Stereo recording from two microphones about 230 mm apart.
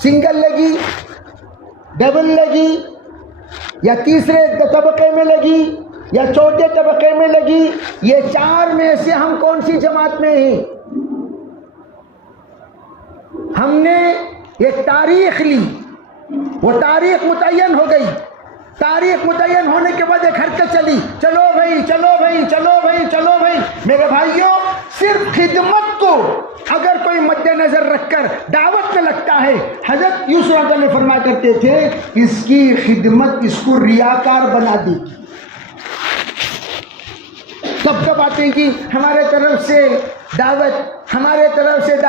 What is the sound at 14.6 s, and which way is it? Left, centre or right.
A man's voice, right.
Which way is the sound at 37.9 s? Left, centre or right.
Right.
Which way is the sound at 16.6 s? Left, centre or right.
Right.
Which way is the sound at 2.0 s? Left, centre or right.
Right.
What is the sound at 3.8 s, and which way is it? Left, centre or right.
A man's voice, right.